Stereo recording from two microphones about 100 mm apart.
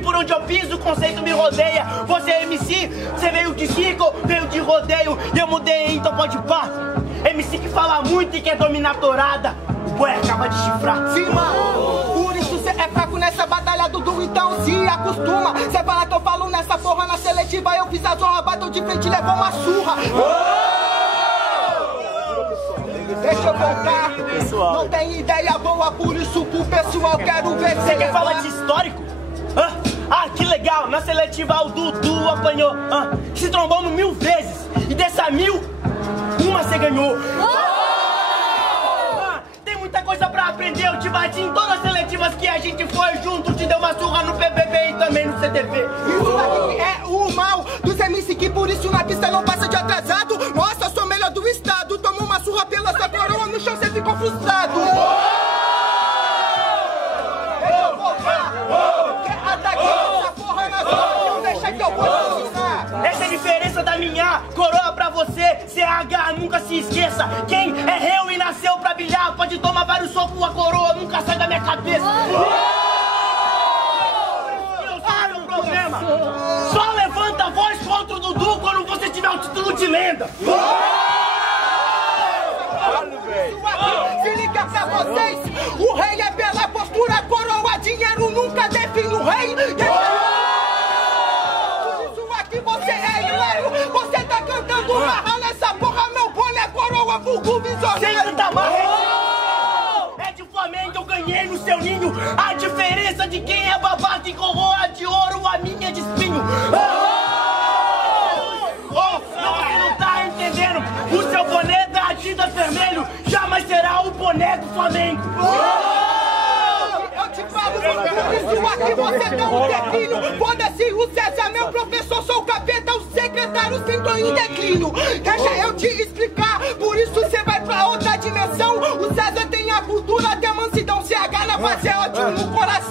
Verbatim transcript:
Por onde eu piso, o conceito me rodeia. Você é M C, você veio de circo, veio de rodeio. E eu mudei, então pode pá. M C que fala muito e quer dominar a torada. O boi acaba de chifrar. Sim, mano. Por isso cê é fraco nessa batalha, Dudu, então se acostuma. Cê fala que eu falo nessa porra, na seletiva eu fiz a zorra, bateu de frente e levou uma surra. Deixa eu voltar, pessoal. Não tem ideia boa, por isso pro pessoal quero ver. Você quer falar de histórico? Ah, ah, que legal, na seletiva o Dudu apanhou, ah, se trombou no mil vezes. E dessa mil, uma você ganhou. Ah, tem muita coisa pra aprender, eu te bati em todas as seletivas que a gente foi junto. Te deu uma surra no P B B e também no C T V. Isso daqui é o mal dos M C que por isso na pista não passa de atrasado. Nossa, sou melhor do estado, tomou uma surra pela sua coroa, no chão você ficou frustrado. Deixa eu voltar, quer atacar essa porra na sua, não deixa que eu vou ensinar. Essa é a diferença da minha coroa pra você, C H, nunca se esqueça. Quem é réu e nasceu pra brilhar, pode tomar vários socos, a coroa nunca sai da minha cabeça. Eu sei o problema, só levanta a voz contra o Dudu quando você tiver o título de lenda. Se liga pra vocês, o rei é pela postura, coroa, dinheiro nunca define o rei. Por isso aqui você é hilário, você tá cantando marra nessa porra, meu bolo é coroa, vulgo visionário. Sem tanta marra, é de Flamengo, eu ganhei no seu ninho. A diferença de quem é babaca e coroa de ouro, a minha é de espinho. O seu boné da Adidas vermelho jamais será o boné do Flamengo. Eu te falo, por isso aqui você não tem filho. Foda-se o César, meu professor, sou o capeta, o secretário sentou em declínio. Deixa eu te explicar, por isso você vai pra outra dimensão. O César tem a cultura, tem a mansidão, C H na base é ótimo no coração.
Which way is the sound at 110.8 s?
5° right (ahead or behind).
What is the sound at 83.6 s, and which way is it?
Music, 10° right (ahead or behind).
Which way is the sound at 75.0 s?
40° right (ahead or behind).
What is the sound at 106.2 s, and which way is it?
Music, 10° right (ahead or behind).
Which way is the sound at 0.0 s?
Centre (ahead or behind).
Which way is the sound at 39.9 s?
10° right (ahead or behind).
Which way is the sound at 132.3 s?
5° right (ahead or behind).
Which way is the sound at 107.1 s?
50° left (ahead or behind).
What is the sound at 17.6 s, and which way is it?
Speech, 15° right (ahead or behind).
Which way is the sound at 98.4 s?
15° left (ahead or behind).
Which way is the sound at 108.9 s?
Centre (ahead or behind).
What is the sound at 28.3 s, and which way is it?
Speech, 5° right (ahead or behind).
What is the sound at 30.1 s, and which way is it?
Speech, 5° left (ahead or behind).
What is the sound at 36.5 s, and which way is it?
Music, 15° right (ahead or behind).